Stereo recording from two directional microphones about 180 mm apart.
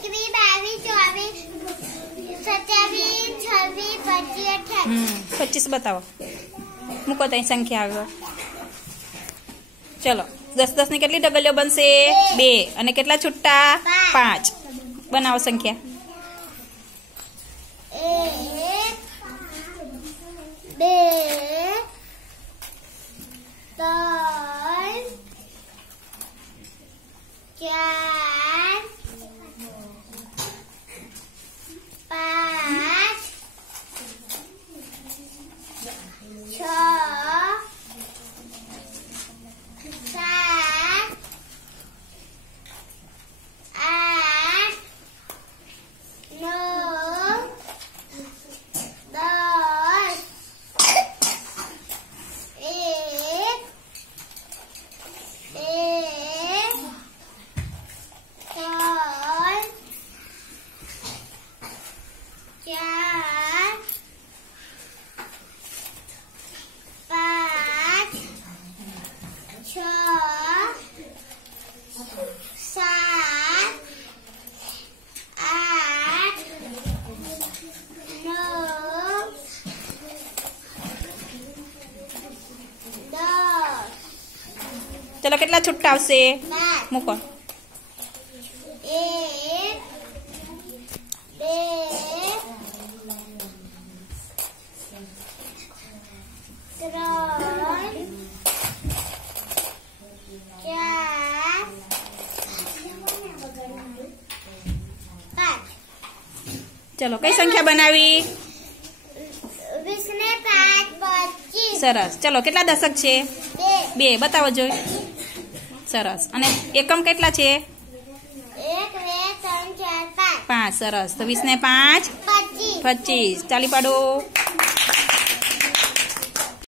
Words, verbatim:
एकवीस बाईस चौबीस सत्तावीस छब्बीस पच्चीस अट्ठाईस पच्चीस बताओ मूको तई संख्या आगे चलो दस दस ने केटली डबलियो बनशे बे अने केटला छुट्टा पांच बनाओ संख्या एक बे ત્રણ ચાર પાંચ છ સાત આઠ નવ દસ એક બે ત્રણ ચાર પાંચ છ સાત આઠ નવ દસ चलो केटला छुट्टा आवशे मूको एक बे ત્રણ ચાર પાંચ चलो कई संख्या बनावी વીસ ને પાંચ પચીસ सरस चलो केटला दशक छे बे बे बतावो जोई सरस अने एकम केटला छे एक बे त्रण चार पांच पांच सरस तो वीस ने पांच पच्चीस पच्चीस चाली पाडो।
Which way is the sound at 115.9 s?
5° left (ahead or behind).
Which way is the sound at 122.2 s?
20° right (ahead or behind).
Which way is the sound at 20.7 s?
45° right (ahead or behind).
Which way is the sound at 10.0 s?
Centre (ahead or behind).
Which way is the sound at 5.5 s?
Centre (ahead or behind).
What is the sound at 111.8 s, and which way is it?
Speech, centre (ahead or behind).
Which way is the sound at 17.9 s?
10° right (ahead or behind).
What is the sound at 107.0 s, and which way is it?
A woman's voice, 10° left (ahead or behind).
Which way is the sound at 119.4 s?
30° right (ahead or behind).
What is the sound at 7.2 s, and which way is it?
A woman's voice, 5° left (ahead or behind).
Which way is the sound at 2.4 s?
55° right (ahead or behind).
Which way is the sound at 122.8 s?
Centre (ahead or behind).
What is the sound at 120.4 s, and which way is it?
Speech, centre (ahead or behind).